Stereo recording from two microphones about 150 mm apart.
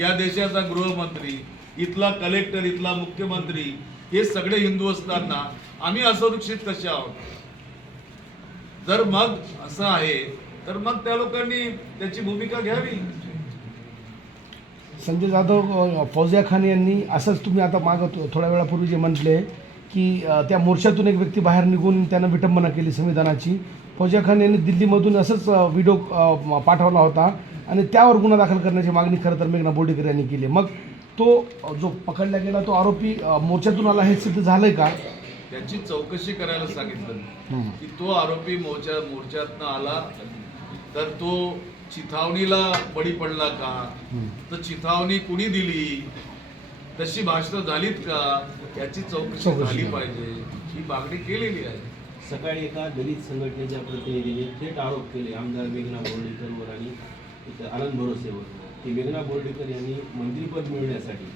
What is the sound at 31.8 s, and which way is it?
Speech, 35° right (ahead or behind).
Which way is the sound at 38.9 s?
15° left (ahead or behind).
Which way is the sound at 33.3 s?
45° right (ahead or behind).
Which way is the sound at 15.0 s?
50° right (ahead or behind).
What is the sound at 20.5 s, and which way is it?
A man's voice, 50° right (ahead or behind).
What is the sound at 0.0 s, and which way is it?
A man's voice, 15° left (ahead or behind).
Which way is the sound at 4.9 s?
15° left (ahead or behind).